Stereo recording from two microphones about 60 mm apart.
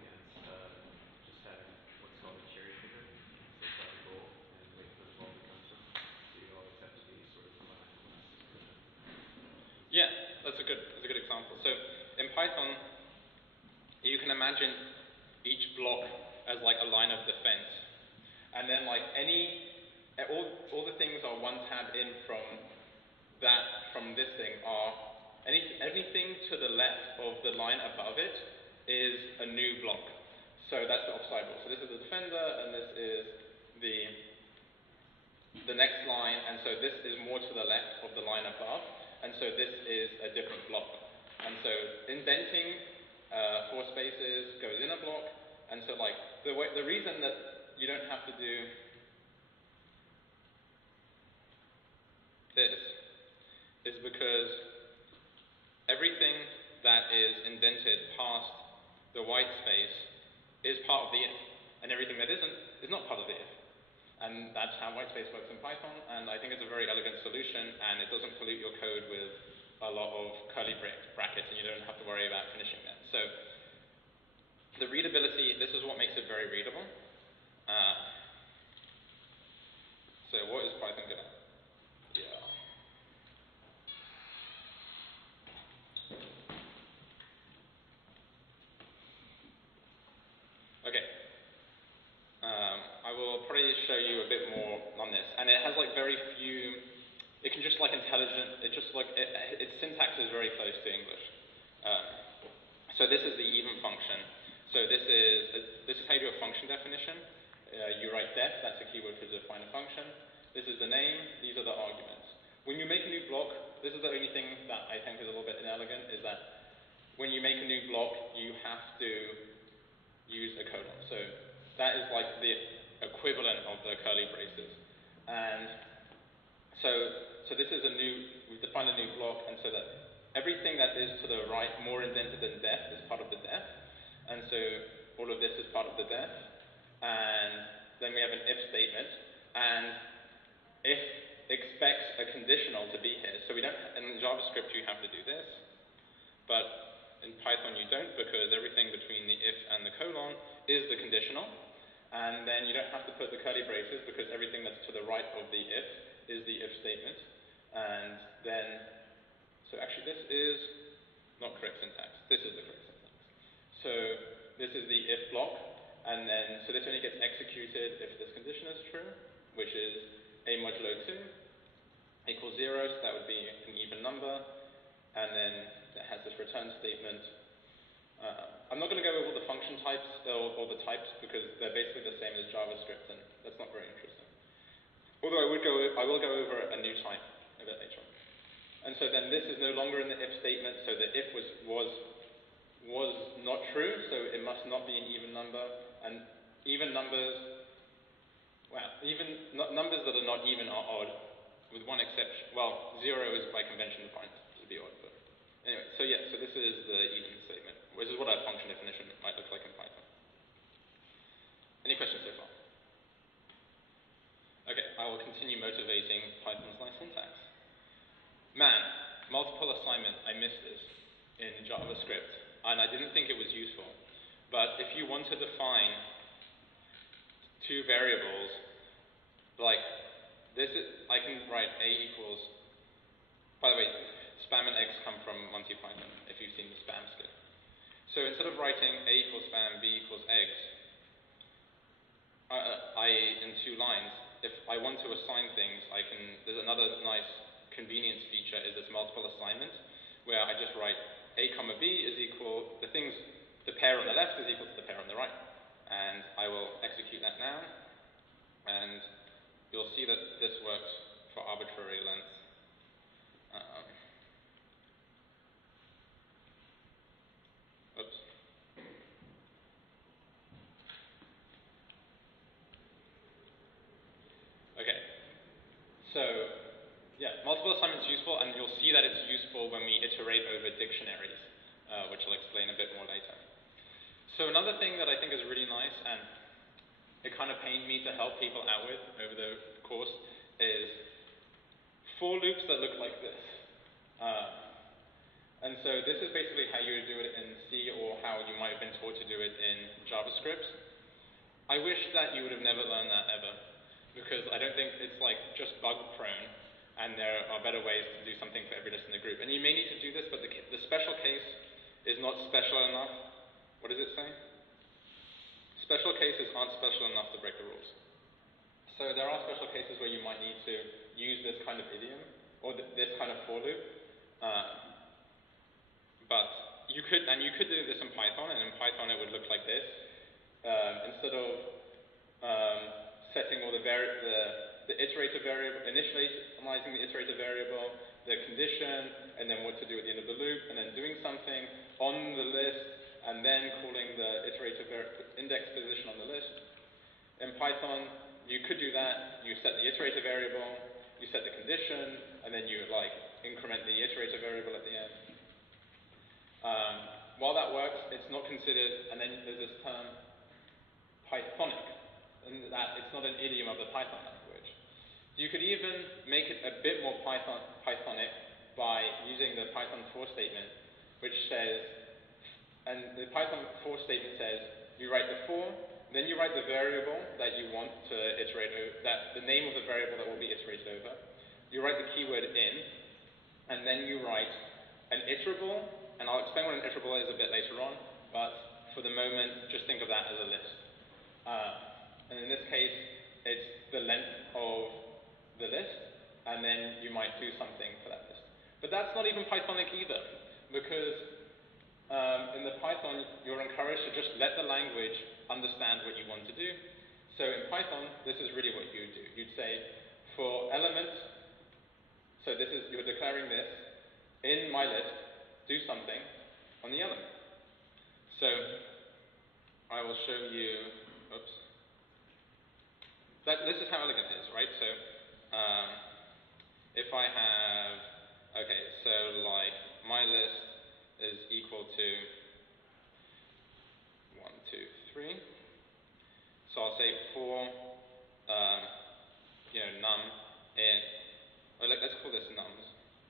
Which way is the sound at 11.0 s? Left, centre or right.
Left.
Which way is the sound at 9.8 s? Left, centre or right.
Left.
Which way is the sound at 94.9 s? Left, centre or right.
Left.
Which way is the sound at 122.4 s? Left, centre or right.
Left.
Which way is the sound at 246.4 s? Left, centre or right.
Left.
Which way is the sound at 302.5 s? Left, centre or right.
Left.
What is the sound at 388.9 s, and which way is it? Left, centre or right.
A man's voice, left.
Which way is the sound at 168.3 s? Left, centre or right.
Left.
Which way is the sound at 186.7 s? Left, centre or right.
Left.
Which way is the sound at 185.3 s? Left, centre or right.
Left.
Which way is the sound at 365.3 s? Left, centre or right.
Left.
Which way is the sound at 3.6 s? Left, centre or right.
Left.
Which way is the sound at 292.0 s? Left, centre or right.
Left.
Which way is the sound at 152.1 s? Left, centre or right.
Left.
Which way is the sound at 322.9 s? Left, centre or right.
Left.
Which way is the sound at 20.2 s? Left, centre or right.
Left.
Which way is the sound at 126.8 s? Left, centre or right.
Left.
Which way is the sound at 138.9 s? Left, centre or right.
Left.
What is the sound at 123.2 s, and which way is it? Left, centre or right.
A man's voice, left.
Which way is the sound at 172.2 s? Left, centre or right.
Left.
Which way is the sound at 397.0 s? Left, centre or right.
Left.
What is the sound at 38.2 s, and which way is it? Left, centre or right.
A man's voice, left.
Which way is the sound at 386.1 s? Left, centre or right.
Left.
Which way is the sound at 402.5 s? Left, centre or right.
Left.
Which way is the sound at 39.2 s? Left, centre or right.
Left.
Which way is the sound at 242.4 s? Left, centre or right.
Left.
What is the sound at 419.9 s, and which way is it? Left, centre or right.
Goose, left.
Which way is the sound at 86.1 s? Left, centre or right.
Left.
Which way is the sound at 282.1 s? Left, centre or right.
Left.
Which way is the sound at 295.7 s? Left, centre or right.
Left.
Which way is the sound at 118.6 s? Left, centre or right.
Left.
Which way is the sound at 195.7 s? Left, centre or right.
Centre.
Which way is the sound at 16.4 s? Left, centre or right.
Left.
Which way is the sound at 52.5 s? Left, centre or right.
Left.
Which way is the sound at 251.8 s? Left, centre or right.
Left.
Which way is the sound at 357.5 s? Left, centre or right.
Left.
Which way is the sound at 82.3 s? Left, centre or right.
Left.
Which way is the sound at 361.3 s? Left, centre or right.
Left.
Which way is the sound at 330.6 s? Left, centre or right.
Left.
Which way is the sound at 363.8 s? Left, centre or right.
Centre.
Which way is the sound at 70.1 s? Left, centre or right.
Left.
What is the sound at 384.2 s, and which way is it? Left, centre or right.
A man's voice, left.